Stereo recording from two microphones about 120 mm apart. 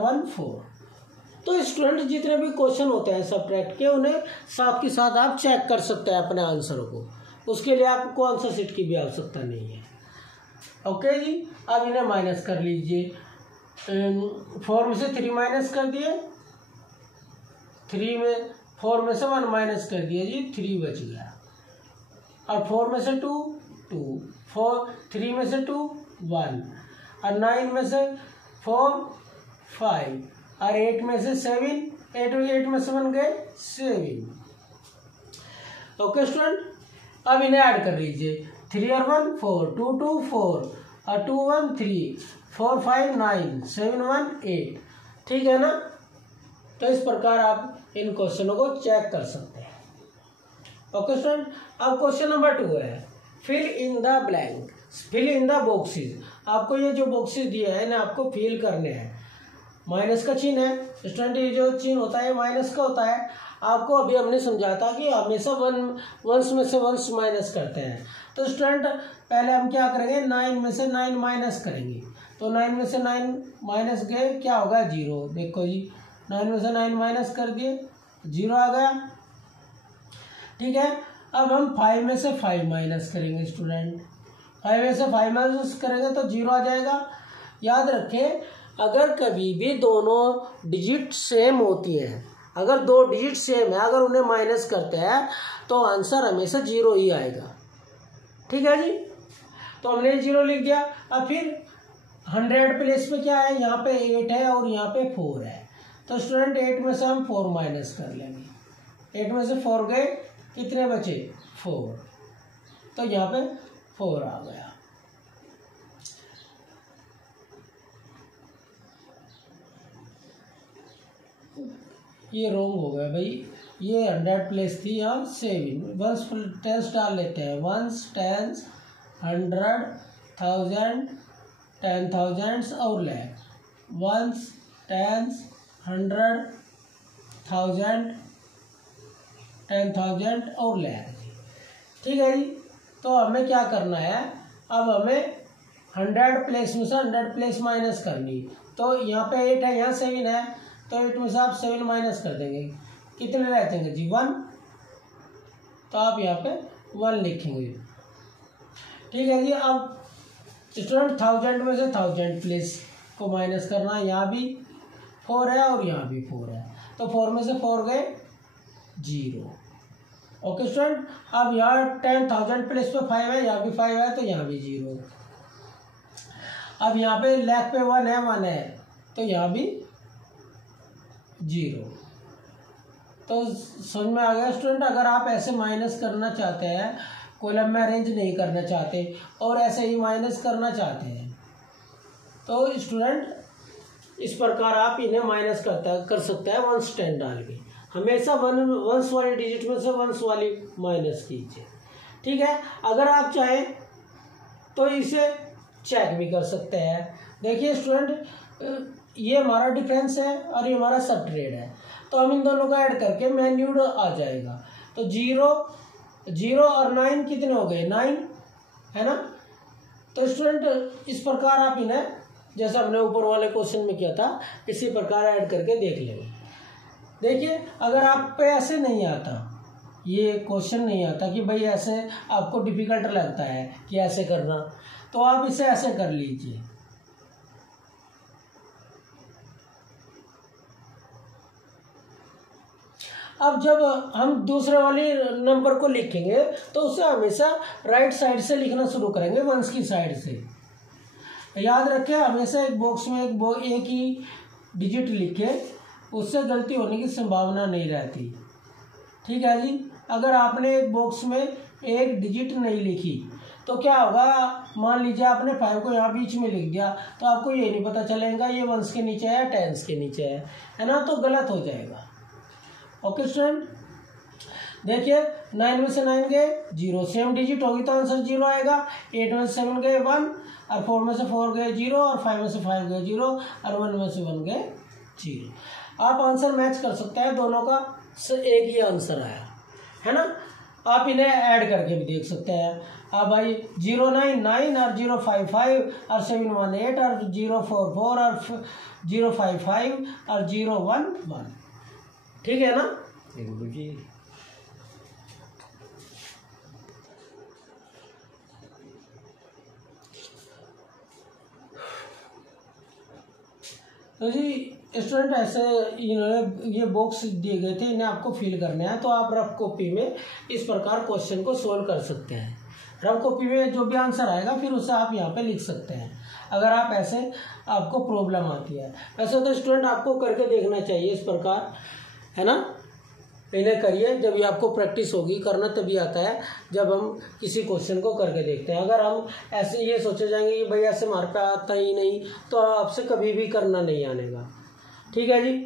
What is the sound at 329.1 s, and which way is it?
A woman's voice, 55° left (ahead or behind).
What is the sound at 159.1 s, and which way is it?
Speech, 35° left (ahead or behind).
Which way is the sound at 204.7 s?
90° left.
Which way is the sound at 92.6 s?
25° left (ahead or behind).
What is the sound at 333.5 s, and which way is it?
A man's voice, 35° left (ahead or behind).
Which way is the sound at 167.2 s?
35° left (ahead or behind).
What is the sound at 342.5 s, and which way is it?
A man's voice, 35° left (ahead or behind).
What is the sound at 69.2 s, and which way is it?
Speech, 40° left (ahead or behind).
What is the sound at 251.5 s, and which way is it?
Speech, 40° left (ahead or behind).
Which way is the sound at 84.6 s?
35° left (ahead or behind).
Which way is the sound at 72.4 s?
35° left (ahead or behind).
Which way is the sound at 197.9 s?
80° left.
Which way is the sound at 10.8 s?
15° left (ahead or behind).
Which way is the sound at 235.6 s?
40° left (ahead or behind).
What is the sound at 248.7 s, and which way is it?
Speech, 40° left (ahead or behind).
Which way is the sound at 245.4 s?
80° left.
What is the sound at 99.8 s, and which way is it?
Speech, 35° left (ahead or behind).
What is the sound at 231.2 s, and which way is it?
Speech, 35° left (ahead or behind).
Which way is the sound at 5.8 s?
50° left (ahead or behind).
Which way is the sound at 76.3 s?
35° left (ahead or behind).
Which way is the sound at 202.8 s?
80° left.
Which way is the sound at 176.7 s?
35° left (ahead or behind).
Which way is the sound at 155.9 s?
35° left (ahead or behind).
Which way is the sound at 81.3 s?
40° left (ahead or behind).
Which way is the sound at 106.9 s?
30° left (ahead or behind).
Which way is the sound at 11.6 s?
Centre (ahead or behind).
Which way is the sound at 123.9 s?
35° left (ahead or behind).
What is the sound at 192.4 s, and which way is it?
Speech, 55° left (ahead or behind).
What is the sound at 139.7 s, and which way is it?
Speech, 40° left (ahead or behind).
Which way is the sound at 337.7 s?
25° left (ahead or behind).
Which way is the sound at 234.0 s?
70° left (ahead or behind).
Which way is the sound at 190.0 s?
35° left (ahead or behind).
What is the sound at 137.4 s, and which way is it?
Speech, 35° left (ahead or behind).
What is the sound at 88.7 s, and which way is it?
Speech, 70° left (ahead or behind).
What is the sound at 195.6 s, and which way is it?
Speech, 90° left.